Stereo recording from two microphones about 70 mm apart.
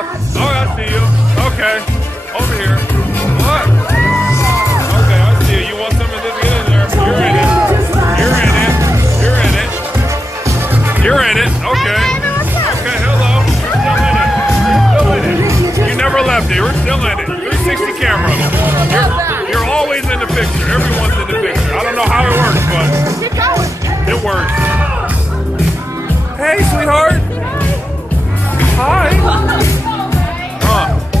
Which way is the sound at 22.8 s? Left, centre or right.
Right.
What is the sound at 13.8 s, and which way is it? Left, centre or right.
Music, centre.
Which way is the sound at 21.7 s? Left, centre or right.
Centre.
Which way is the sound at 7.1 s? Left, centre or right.
Centre.